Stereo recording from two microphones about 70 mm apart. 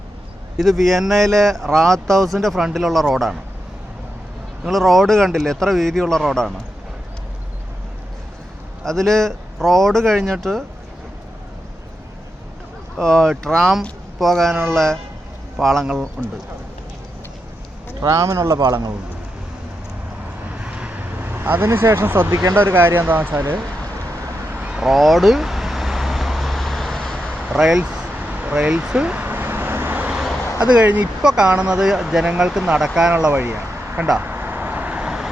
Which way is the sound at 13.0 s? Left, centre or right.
Centre.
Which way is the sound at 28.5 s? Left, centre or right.
Centre.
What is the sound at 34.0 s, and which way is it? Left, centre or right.
Speech, right.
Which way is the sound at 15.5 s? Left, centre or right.
Centre.